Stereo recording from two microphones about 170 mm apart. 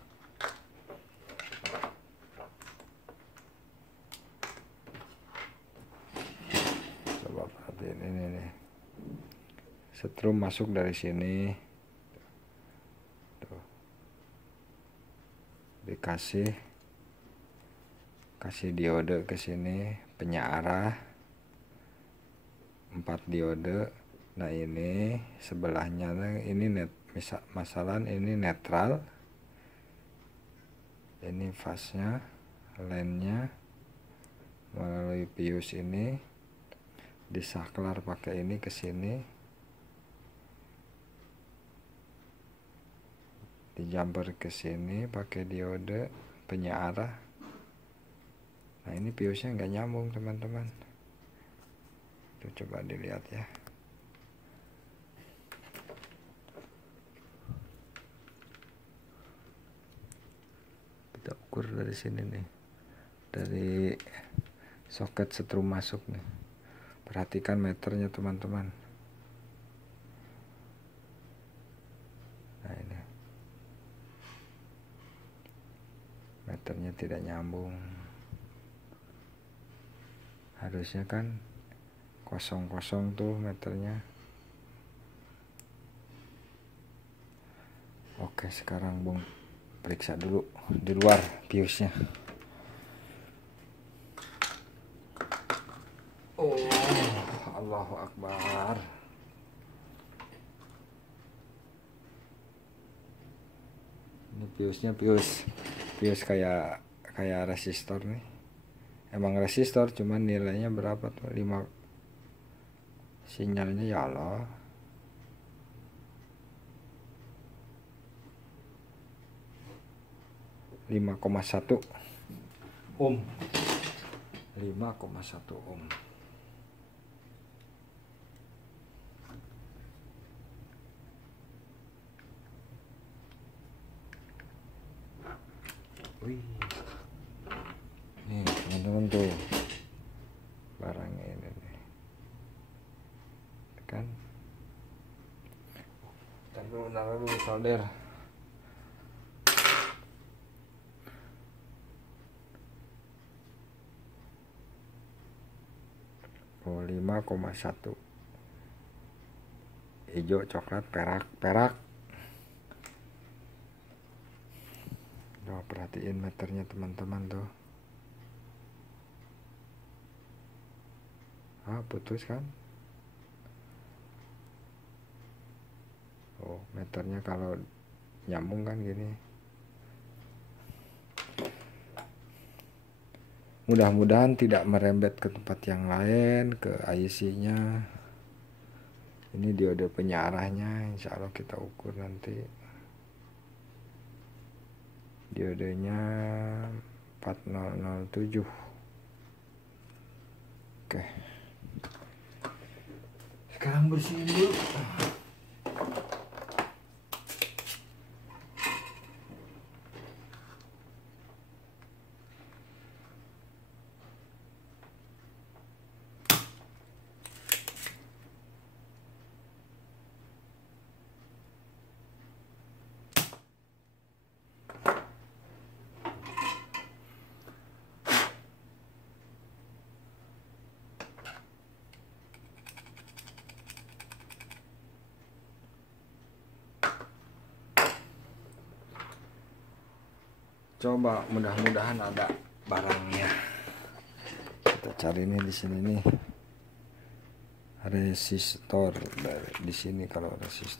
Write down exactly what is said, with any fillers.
Coba perhatiin ini nih, setrum masuk dari sini, tuh. Dikasih kasih diode ke sini, penyaarah empat diode. Nah ini sebelahnya ini net, misal masalah ini netral, ini fase-nya, line-nya melalui pius ini, disaklar pakai ini ke sini, dijumper ke sini pakai diode penyaarah. Nah ini piusnya nggak nyambung teman-teman, itu coba dilihat ya. Kita ukur dari sini nih, dari soket setrum masuk nih. Perhatikan meternya teman-teman. Nah ini meternya tidak nyambung. Harusnya kan kosong-kosong tuh meternya. Oke, sekarang Bung periksa dulu di luar piusnya. Oh, Allahu Akbar. Ini piusnya pius pius kayak kayak resistor nih. Emang resistor, cuman nilainya berapa tuh? lima. Sinyalnya ya Allah. lima koma satu ohm. lima koma satu ohm. Wih. Nih, teman-teman tuh. Barangnya ini nih. Kan? Tapi benar dulu solder. Oh, lima koma satu. Hijau, coklat, perak, perak. Tuh, perhatiin meternya teman-teman tuh. Ah, putus kan? Oh, meternya kalau nyambung kan gini. Mudah-mudahan tidak merembet ke tempat yang lain, ke I C-nya. Ini diode penyaarahnya, insya Allah kita ukur nanti. Diodenya empat nol nol tujuh. Oke. Sekarang bersihin dulu. Coba mudah-mudahan ada barangnya. Kita cari nih di sini nih. Resistor dari di sini kalau resistor.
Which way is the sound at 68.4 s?
Centre (ahead or behind).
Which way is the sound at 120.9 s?
5° left (ahead or behind).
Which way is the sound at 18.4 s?
Centre (ahead or behind).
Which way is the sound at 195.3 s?
10° left (ahead or behind).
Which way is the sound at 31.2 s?
5° left (ahead or behind).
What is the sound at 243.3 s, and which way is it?
Music, 55° left (ahead or behind).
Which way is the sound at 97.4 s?
20° left (ahead or behind).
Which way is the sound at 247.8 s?
35° left (ahead or behind).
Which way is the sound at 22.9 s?
Centre (ahead or behind).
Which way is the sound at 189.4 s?
25° left (ahead or behind).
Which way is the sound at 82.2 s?
Centre (ahead or behind).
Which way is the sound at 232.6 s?
5° left (ahead or behind).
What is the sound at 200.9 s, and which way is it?
Speech, 35° left (ahead or behind).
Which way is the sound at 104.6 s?
30° left (ahead or behind).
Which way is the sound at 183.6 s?
45° left (ahead or behind).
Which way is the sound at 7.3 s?
10° left (ahead or behind).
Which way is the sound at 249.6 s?
35° left (ahead or behind).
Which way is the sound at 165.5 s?
10° left (ahead or behind).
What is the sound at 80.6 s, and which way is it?
Speech, 10° left (ahead or behind).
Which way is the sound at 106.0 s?
5° left (ahead or behind).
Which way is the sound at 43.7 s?
Centre (ahead or behind).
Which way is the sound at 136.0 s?
Centre (ahead or behind).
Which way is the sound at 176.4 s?
5° left (ahead or behind).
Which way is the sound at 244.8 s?
25° left (ahead or behind).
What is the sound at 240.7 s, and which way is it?
Speech, 20° left (ahead or behind).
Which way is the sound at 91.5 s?
45° left (ahead or behind).